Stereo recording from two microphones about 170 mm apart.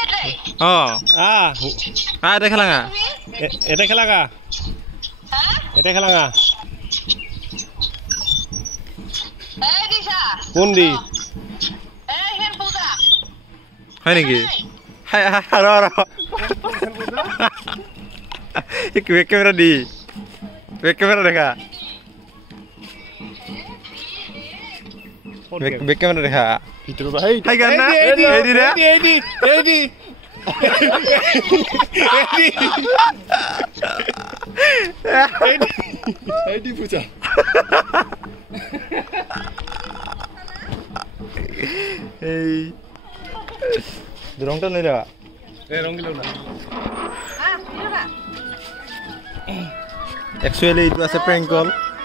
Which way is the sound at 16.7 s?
15° right (ahead or behind).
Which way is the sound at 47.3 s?
15° right (ahead or behind).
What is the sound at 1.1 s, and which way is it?
Speech, 50° right (ahead or behind).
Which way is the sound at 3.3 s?
40° right (ahead or behind).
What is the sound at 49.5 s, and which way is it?
Music, 75° right (ahead or behind).